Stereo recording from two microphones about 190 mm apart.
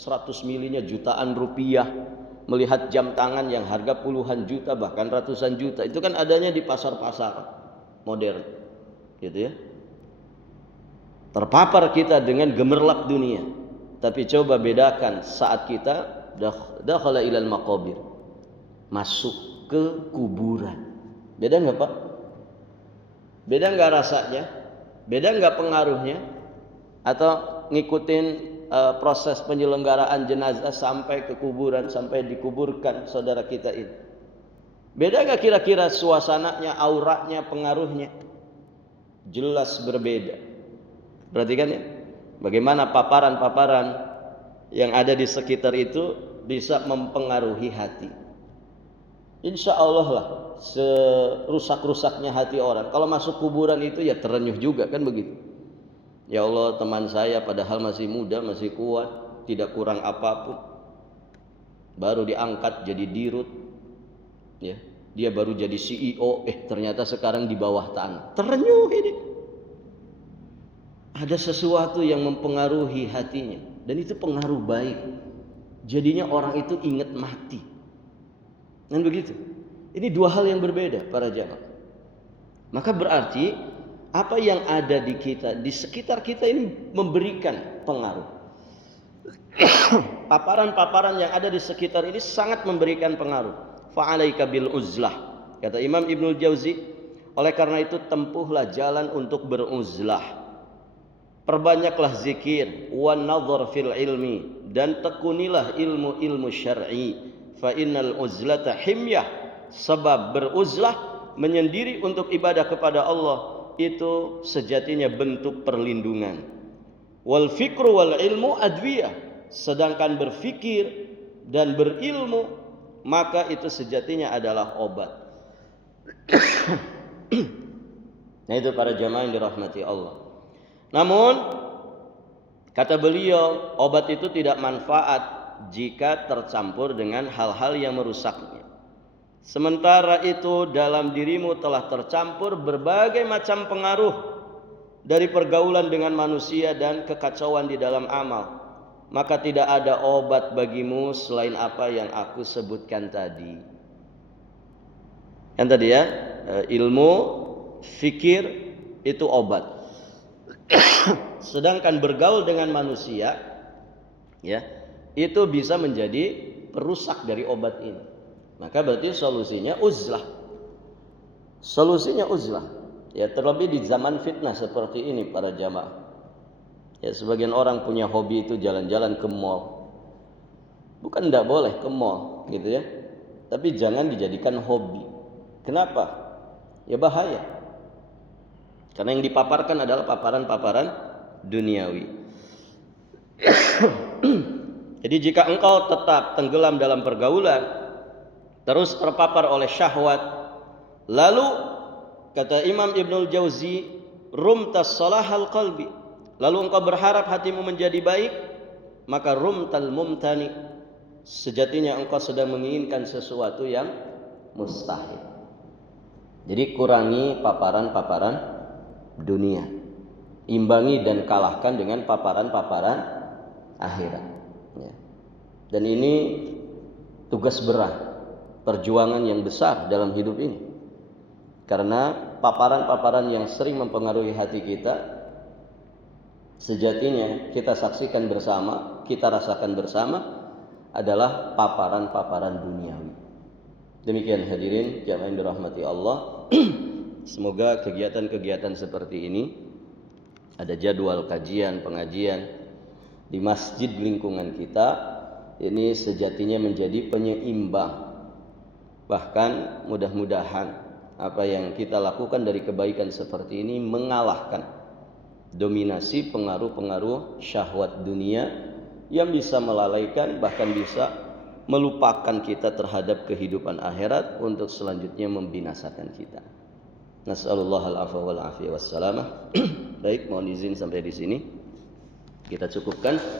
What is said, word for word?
seratus milinya jutaan rupiah, melihat jam tangan yang harga puluhan juta bahkan ratusan juta, itu kan adanya di pasar-pasar modern, gitu ya. Terpapar kita dengan gemerlap dunia. Tapi coba bedakan saat kita dakhala ilal maqabir, masuk ke kuburan. Beda nggak Pak? Beda nggak rasanya? Beda nggak pengaruhnya? Atau ngikutin uh, proses penyelenggaraan jenazah sampai ke kuburan, sampai dikuburkan saudara kita ini? Beda nggak kira-kira suasananya, auranya, pengaruhnya? Jelas berbeda. Perhatikan ya, bagaimana paparan-paparan yang ada di sekitar itu bisa mempengaruhi hati. Insya Allah lah, serusak-rusaknya hati orang, kalau masuk kuburan itu ya terenyuh juga, kan begitu. Ya Allah, teman saya padahal masih muda, masih kuat, tidak kurang apapun, baru diangkat jadi dirut, ya, dia baru jadi C E O, eh ternyata sekarang di bawah tanah. Terenyuh ini. Ada sesuatu yang mempengaruhi hatinya, dan itu pengaruh baik. Jadinya orang itu ingat mati. Dan begitu. Ini dua hal yang berbeda para jamaah. Maka berarti apa yang ada di kita, di sekitar kita ini memberikan pengaruh. Paparan-paparan yang ada di sekitar ini sangat memberikan pengaruh. Fa'alaika bil uzlah. Kata Imam Ibnul Jauzi, oleh karena itu tempuhlah jalan untuk beruzlah. Perbanyaklah zikir, wan nadhar fil ilmi, dan tekunilah ilmu-ilmu syar'i. Fa innal uzlata himyah, sebab beruzlah menyendiri untuk ibadah kepada Allah itu sejatinya bentuk perlindungan. Wal fikru wal ilmu adwiyah, sedangkan berfikir dan berilmu maka itu sejatinya adalah obat. Nah itu para jamaah yang dirahmati Allah. Namun kata beliau, obat itu tidak manfaat jika tercampur dengan hal-hal yang merusaknya. Sementara itu dalam dirimu telah tercampur berbagai macam pengaruh dari pergaulan dengan manusia dan kekacauan di dalam amal. Maka tidak ada obat bagimu selain apa yang aku sebutkan tadi. Yang tadi ya, ilmu, fikir itu obat. Sedangkan bergaul dengan manusia, ya, itu bisa menjadi perusak dari obat ini. Maka berarti solusinya uzlah. Solusinya uzlah. Ya, terlebih di zaman fitnah seperti ini para jamaah. Ya, sebagian orang punya hobi itu jalan-jalan ke mall. Bukan tidak boleh ke mall, gitu ya. Tapi jangan dijadikan hobi. Kenapa? Ya bahaya. Karena yang dipaparkan adalah paparan-paparan duniawi. Jadi jika engkau tetap tenggelam dalam pergaulan, terus terpapar oleh syahwat, lalu kata Imam Ibnul Jauzi, rumtas salahal qalbi, lalu engkau berharap hatimu menjadi baik, maka rumtal mumtani, sejatinya engkau sedang menginginkan sesuatu yang mustahil. Jadi kurangi paparan-paparan dunia, imbangi dan kalahkan dengan paparan-paparan akhirat, ya. Dan ini tugas berat, perjuangan yang besar dalam hidup ini, karena paparan-paparan yang sering mempengaruhi hati kita, sejatinya kita saksikan bersama, kita rasakan bersama adalah paparan-paparan duniawi. Demikian hadirin jamaah yang dirahmati Allah. Semoga kegiatan-kegiatan seperti ini, ada jadwal kajian, pengajian di masjid lingkungan kita, ini sejatinya menjadi penyeimbang. Bahkan mudah-mudahan apa yang kita lakukan dari kebaikan seperti ini mengalahkan dominasi pengaruh-pengaruh syahwat dunia yang bisa melalaikan, bahkan bisa melupakan kita terhadap kehidupan akhirat untuk selanjutnya membinasakan kita. Nas'alullah al-afwa wal afiyah wassalamah. Baik, mohon izin sampai di sini kita cukupkan.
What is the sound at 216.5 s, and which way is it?
A man's voice, 25° right (ahead or behind).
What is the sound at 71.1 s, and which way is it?
A man's voice, 35° right (ahead or behind).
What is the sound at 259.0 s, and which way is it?
Speech, 35° right (ahead or behind).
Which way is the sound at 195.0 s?
40° right (ahead or behind).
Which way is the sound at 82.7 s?
45° right (ahead or behind).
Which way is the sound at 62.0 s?
35° right (ahead or behind).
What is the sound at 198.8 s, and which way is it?
A man's voice, 35° right (ahead or behind).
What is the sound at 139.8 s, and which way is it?
A man's voice, 40° right (ahead or behind).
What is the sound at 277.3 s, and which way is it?
A man's voice, 35° right (ahead or behind).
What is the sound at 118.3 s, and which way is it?
A man's voice, 35° right (ahead or behind).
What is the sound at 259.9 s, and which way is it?
A man's voice, 35° right (ahead or behind).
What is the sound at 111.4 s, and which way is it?
A man's voice, 40° right (ahead or behind).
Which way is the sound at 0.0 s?
35° right (ahead or behind).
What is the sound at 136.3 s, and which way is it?
A man's voice, 35° right (ahead or behind).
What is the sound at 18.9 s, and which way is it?
A man's voice, 25° right (ahead or behind).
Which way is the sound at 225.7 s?
25° right (ahead or behind).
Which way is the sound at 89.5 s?
50° right (ahead or behind).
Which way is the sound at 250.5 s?
30° right (ahead or behind).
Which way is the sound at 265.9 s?
35° right (ahead or behind).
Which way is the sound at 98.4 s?
40° right (ahead or behind).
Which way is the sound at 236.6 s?
30° right (ahead or behind).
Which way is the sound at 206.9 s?
40° right (ahead or behind).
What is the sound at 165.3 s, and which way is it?
A man's voice, 35° right (ahead or behind).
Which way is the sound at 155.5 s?
40° right (ahead or behind).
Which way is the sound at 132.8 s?
40° right (ahead or behind).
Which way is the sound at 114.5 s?
40° right (ahead or behind).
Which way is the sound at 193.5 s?
55° right (ahead or behind).